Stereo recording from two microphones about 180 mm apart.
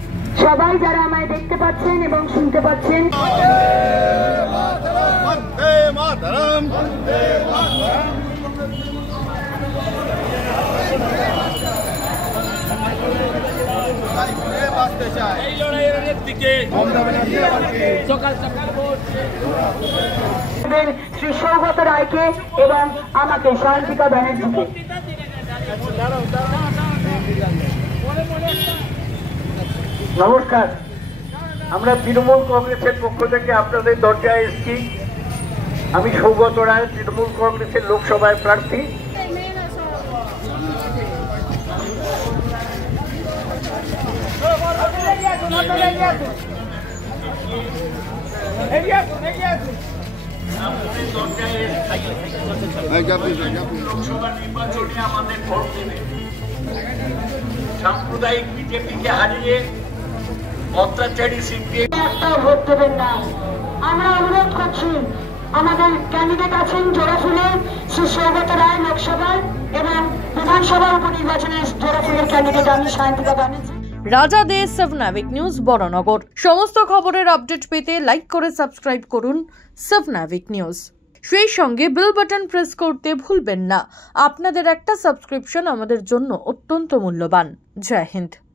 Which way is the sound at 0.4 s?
25° right (ahead or behind).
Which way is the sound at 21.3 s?
5° right (ahead or behind).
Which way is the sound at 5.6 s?
10° right (ahead or behind).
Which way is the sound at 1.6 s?
35° right (ahead or behind).